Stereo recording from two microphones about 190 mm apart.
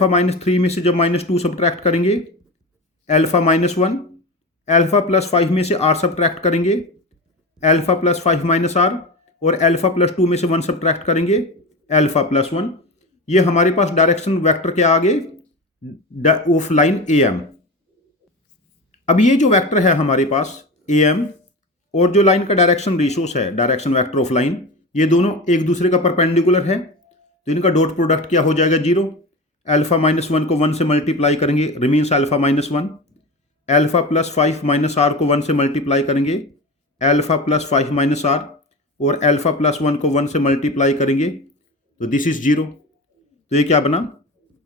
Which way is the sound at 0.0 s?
35° left (ahead or behind).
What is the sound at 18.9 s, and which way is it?
Speech, 40° left (ahead or behind).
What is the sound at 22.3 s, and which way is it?
Speech, 35° left (ahead or behind).